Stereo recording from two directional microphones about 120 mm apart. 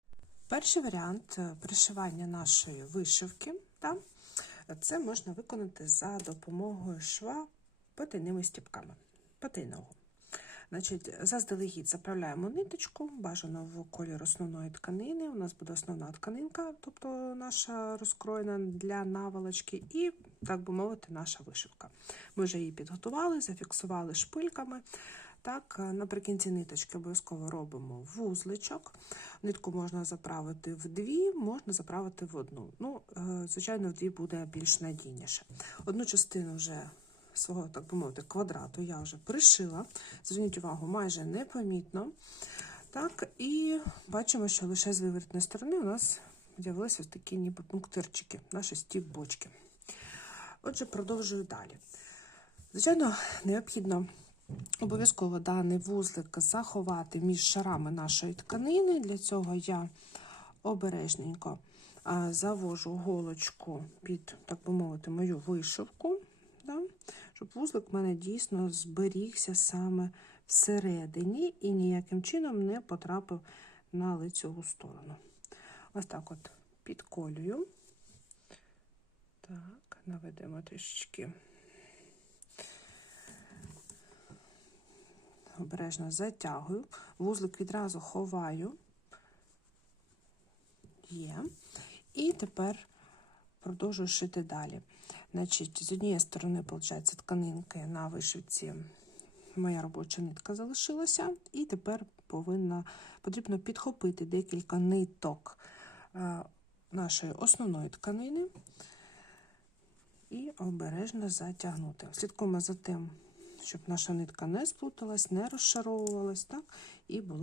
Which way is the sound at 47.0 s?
20° left (ahead or behind).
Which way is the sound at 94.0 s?
40° left (ahead or behind).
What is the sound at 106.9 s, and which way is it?
Speech, 40° left (ahead or behind).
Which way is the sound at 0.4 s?
45° left (ahead or behind).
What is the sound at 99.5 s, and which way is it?
Speech, 40° left (ahead or behind).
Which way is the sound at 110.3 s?
15° left (ahead or behind).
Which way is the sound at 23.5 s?
10° left (ahead or behind).